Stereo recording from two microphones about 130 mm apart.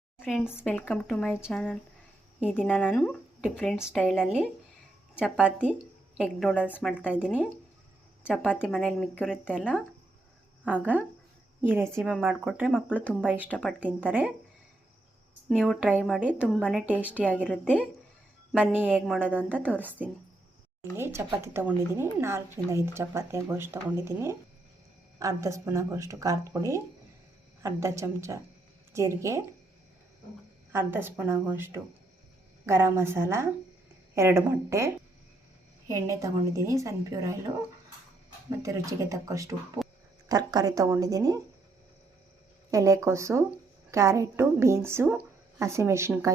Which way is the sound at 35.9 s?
25° right (ahead or behind).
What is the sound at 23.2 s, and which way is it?
Speech, 20° right (ahead or behind).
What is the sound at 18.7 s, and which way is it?
Speech, 15° right (ahead or behind).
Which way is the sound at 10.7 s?
10° right (ahead or behind).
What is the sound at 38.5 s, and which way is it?
Speech, 25° right (ahead or behind).